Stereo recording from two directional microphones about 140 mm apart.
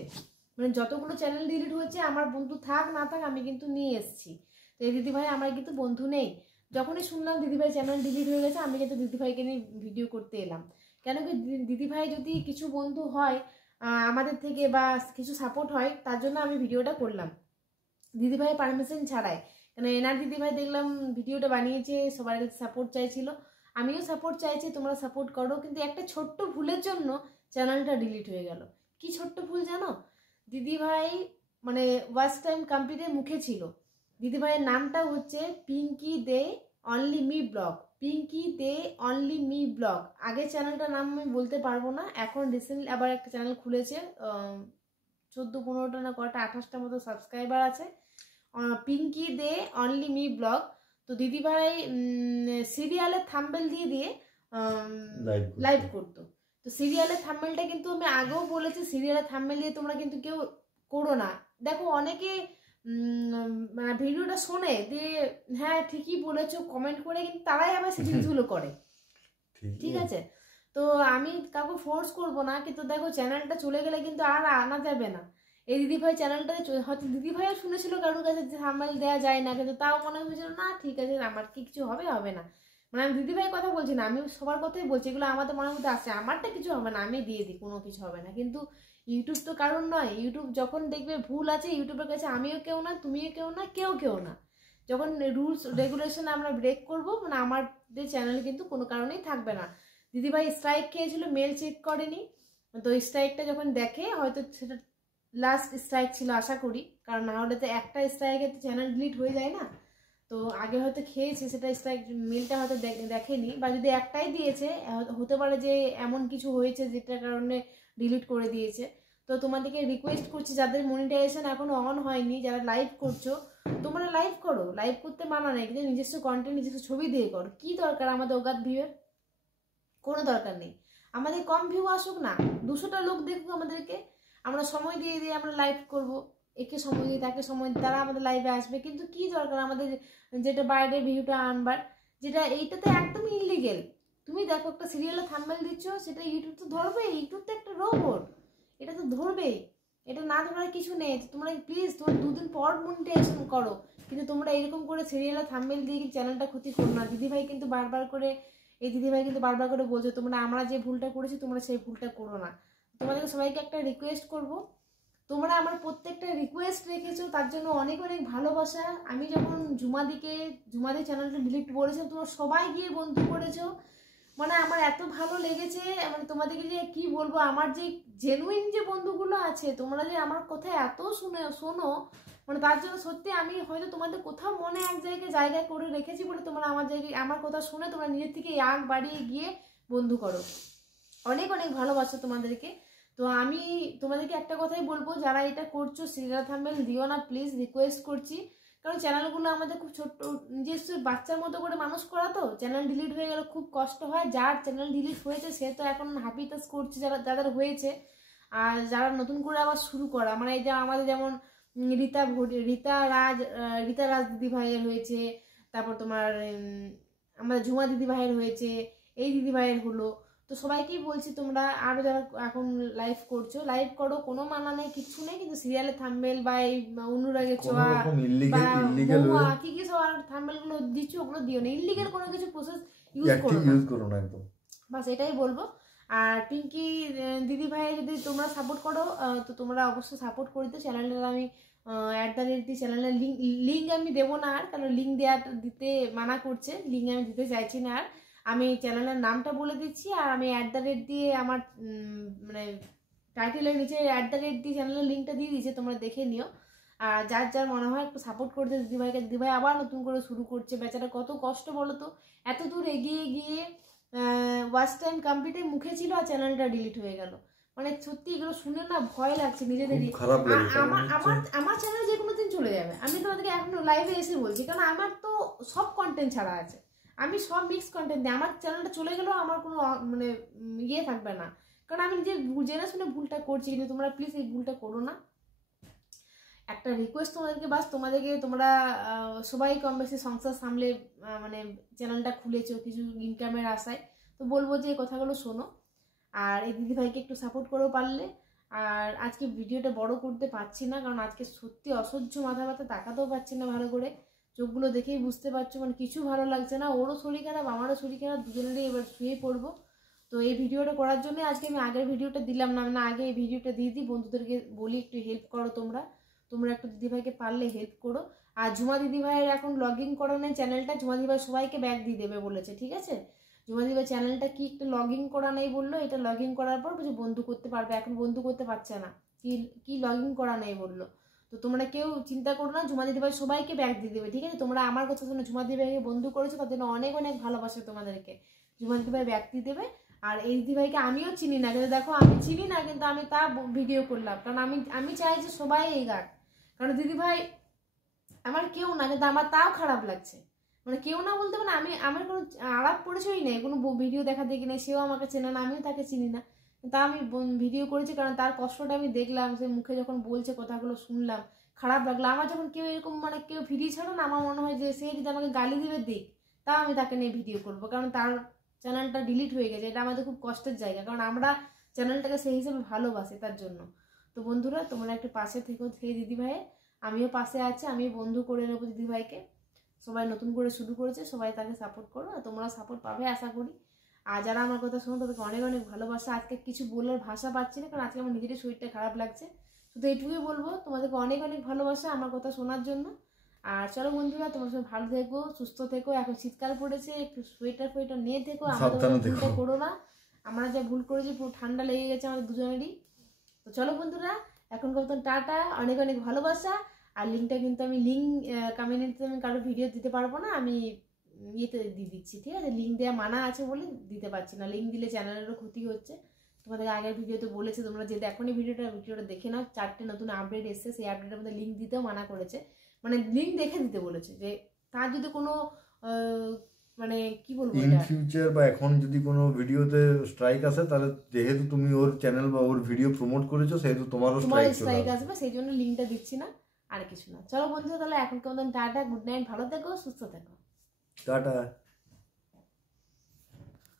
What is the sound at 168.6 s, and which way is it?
A woman's voice, 20° right (ahead or behind).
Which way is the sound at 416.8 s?
15° right (ahead or behind).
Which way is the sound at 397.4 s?
15° right (ahead or behind).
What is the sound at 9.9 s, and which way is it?
A woman's voice, 10° right (ahead or behind).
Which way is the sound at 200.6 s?
15° right (ahead or behind).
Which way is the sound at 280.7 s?
15° right (ahead or behind).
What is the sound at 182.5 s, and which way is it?
A woman's voice, 15° right (ahead or behind).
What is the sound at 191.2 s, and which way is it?
Speech, 10° right (ahead or behind).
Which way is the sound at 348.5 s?
20° right (ahead or behind).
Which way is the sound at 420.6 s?
20° right (ahead or behind).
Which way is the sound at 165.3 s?
15° right (ahead or behind).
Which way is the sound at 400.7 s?
15° right (ahead or behind).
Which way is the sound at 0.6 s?
15° right (ahead or behind).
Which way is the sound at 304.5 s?
20° right (ahead or behind).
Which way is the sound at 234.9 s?
15° right (ahead or behind).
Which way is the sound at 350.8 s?
20° right (ahead or behind).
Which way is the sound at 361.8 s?
15° right (ahead or behind).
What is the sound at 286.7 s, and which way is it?
A woman's voice, 20° right (ahead or behind).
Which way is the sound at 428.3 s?
15° left (ahead or behind).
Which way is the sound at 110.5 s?
15° right (ahead or behind).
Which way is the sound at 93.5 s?
10° right (ahead or behind).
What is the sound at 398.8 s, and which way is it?
Speech, 15° left (ahead or behind).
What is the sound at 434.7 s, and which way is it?
A woman's voice, 15° right (ahead or behind).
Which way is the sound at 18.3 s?
15° right (ahead or behind).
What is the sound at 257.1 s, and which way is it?
A woman's voice, 15° right (ahead or behind).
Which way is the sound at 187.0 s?
15° right (ahead or behind).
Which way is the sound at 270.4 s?
20° right (ahead or behind).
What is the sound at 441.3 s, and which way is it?
Speech, 20° left (ahead or behind).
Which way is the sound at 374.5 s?
15° right (ahead or behind).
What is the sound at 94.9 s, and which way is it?
A woman's voice, 10° right (ahead or behind).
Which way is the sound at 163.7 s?
15° right (ahead or behind).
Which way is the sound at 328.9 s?
15° right (ahead or behind).